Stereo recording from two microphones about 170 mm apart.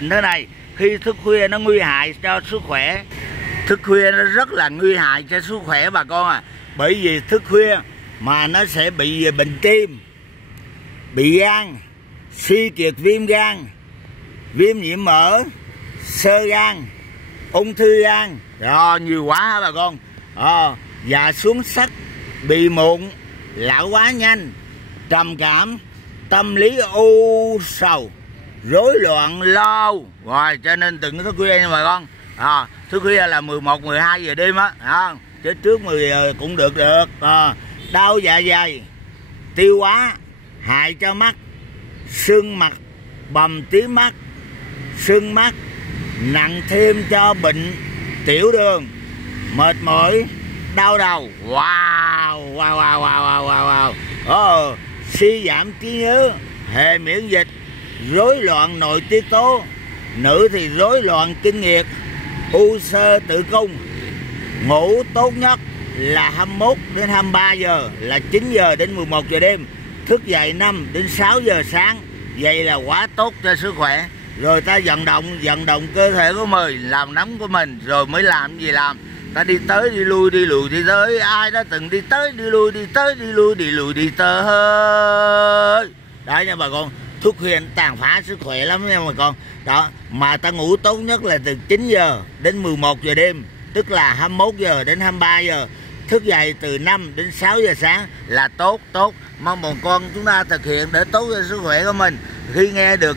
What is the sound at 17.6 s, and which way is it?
A man's voice, 60° left (ahead or behind).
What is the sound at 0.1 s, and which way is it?
Speech, centre (ahead or behind).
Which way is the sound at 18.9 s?
30° left (ahead or behind).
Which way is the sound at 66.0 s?
35° left (ahead or behind).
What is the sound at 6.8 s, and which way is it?
Speech, 45° left (ahead or behind).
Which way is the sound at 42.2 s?
50° left (ahead or behind).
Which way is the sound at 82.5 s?
25° left (ahead or behind).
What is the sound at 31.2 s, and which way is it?
Speech, 45° left (ahead or behind).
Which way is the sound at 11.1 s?
55° left (ahead or behind).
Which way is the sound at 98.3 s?
25° left (ahead or behind).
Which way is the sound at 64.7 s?
55° left (ahead or behind).